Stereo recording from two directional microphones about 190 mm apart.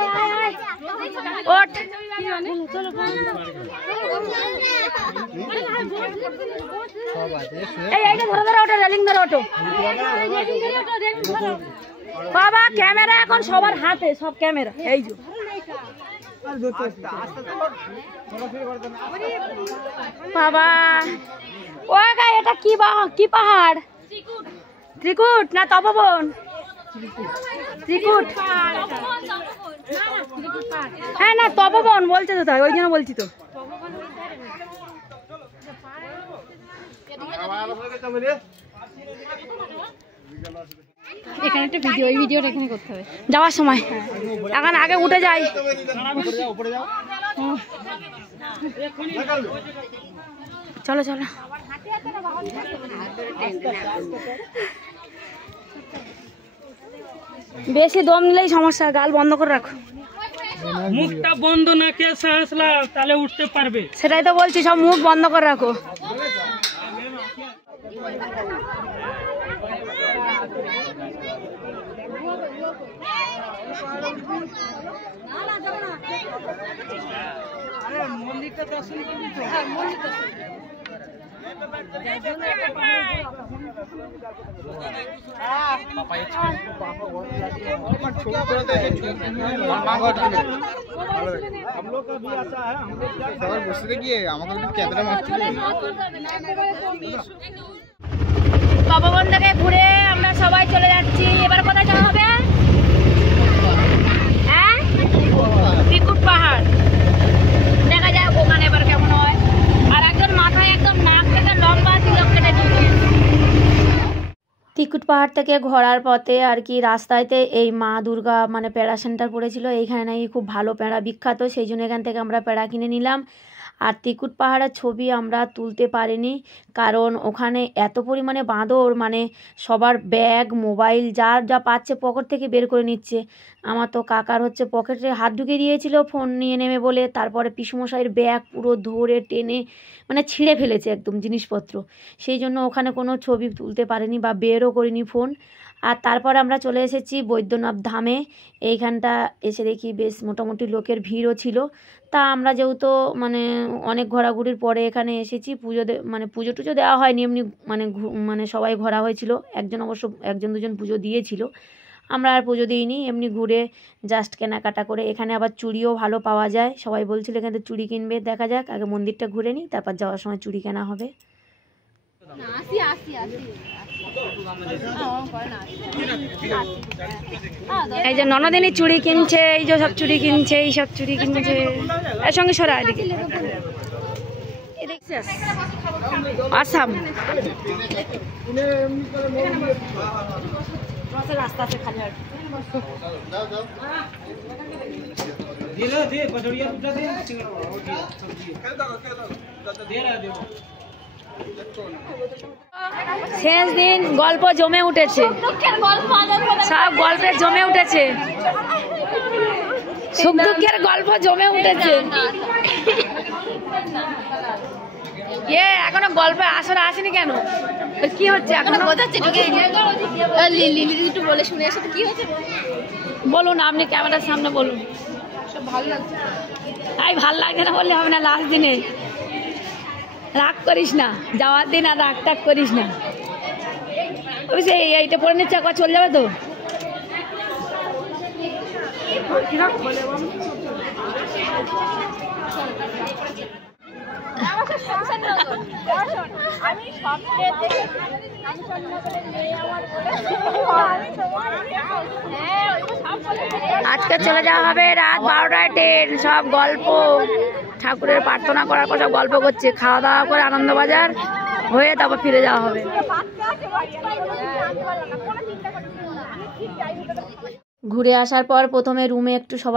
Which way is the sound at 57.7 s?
25° left (ahead or behind).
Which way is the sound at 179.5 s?
5° left (ahead or behind).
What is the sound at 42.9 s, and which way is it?
A woman's voice, 5° right (ahead or behind).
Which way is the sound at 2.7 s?
25° left (ahead or behind).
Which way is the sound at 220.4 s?
Centre (ahead or behind).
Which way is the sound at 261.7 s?
10° left (ahead or behind).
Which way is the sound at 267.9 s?
20° right (ahead or behind).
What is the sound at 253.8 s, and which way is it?
Speech, 15° left (ahead or behind).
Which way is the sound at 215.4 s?
5° right (ahead or behind).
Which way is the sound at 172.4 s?
55° left (ahead or behind).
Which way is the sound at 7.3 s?
65° left (ahead or behind).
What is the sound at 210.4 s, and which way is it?
A man's voice, 50° left (ahead or behind).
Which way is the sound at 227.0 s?
30° left (ahead or behind).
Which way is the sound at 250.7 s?
Centre (ahead or behind).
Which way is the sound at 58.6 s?
20° right (ahead or behind).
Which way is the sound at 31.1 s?
5° left (ahead or behind).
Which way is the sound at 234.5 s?
40° left (ahead or behind).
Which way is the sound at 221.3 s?
60° left (ahead or behind).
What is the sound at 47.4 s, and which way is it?
Speech, 35° right (ahead or behind).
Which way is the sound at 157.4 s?
10° right (ahead or behind).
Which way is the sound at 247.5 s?
20° right (ahead or behind).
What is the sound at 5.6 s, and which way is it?
Speech, 25° left (ahead or behind).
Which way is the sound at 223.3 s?
35° left (ahead or behind).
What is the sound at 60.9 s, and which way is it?
Speech, 50° right (ahead or behind).